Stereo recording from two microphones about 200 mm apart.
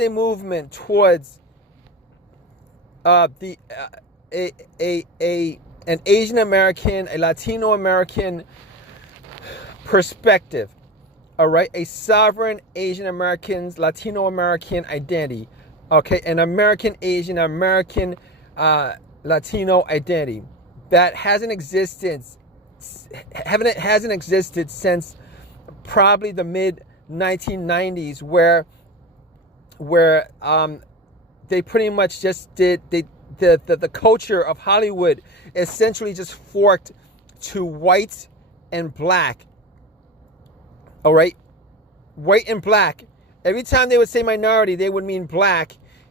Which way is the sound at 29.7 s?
55° left (ahead or behind).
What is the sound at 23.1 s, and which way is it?
A man's voice, 55° left (ahead or behind).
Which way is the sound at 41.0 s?
60° left (ahead or behind).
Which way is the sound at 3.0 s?
65° left (ahead or behind).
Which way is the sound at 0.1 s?
50° left (ahead or behind).